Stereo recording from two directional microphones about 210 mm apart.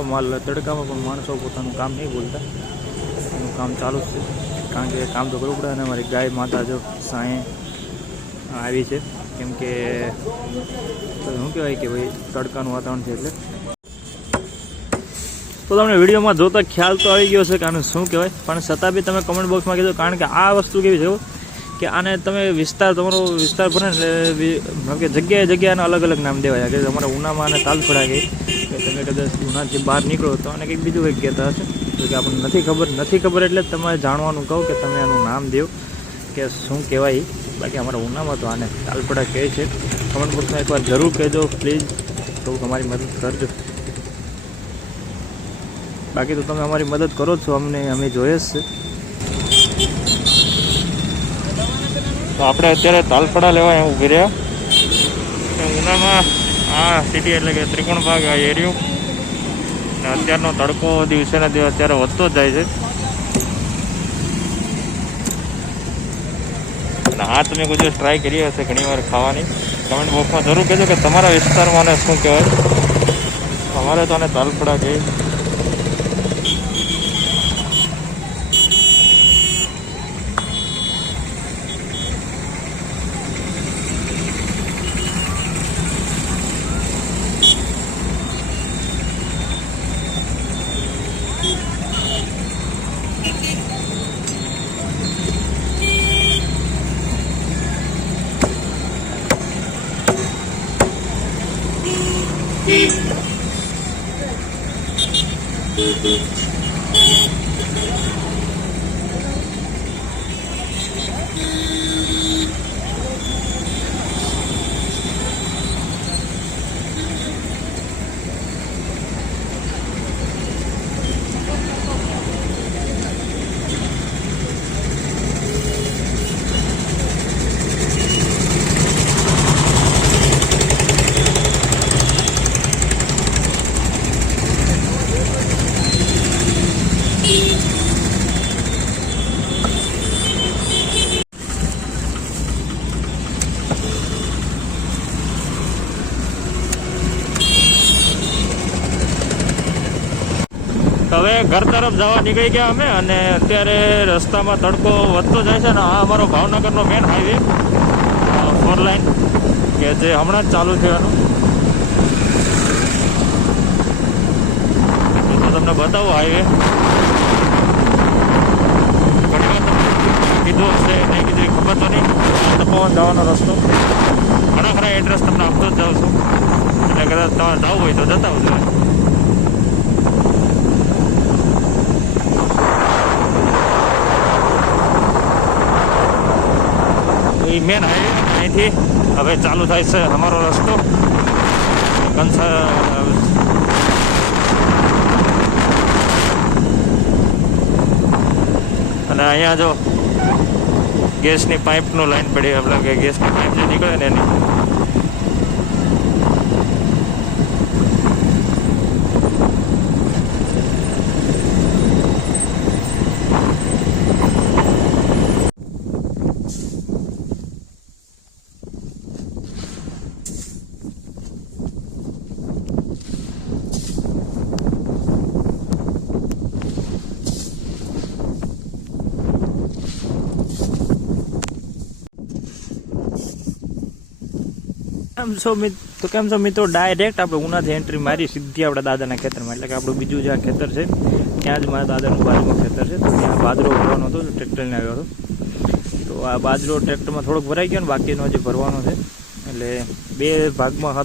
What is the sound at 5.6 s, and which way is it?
Speech, 15° left (ahead or behind).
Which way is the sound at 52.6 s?
30° left (ahead or behind).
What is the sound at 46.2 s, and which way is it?
Speech, 10° left (ahead or behind).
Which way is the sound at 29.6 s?
5° left (ahead or behind).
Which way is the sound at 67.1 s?
Centre (ahead or behind).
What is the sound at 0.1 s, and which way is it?
Speech, 15° left (ahead or behind).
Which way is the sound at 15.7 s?
10° left (ahead or behind).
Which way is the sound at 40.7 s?
5° left (ahead or behind).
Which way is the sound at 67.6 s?
Centre (ahead or behind).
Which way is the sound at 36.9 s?
10° left (ahead or behind).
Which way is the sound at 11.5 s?
10° left (ahead or behind).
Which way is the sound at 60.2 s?
Centre (ahead or behind).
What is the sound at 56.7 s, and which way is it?
Speech, 5° right (ahead or behind).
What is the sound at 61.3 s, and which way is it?
Speech, 20° left (ahead or behind).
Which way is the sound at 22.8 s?
Centre (ahead or behind).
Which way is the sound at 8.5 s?
10° left (ahead or behind).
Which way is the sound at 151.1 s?
30° left (ahead or behind).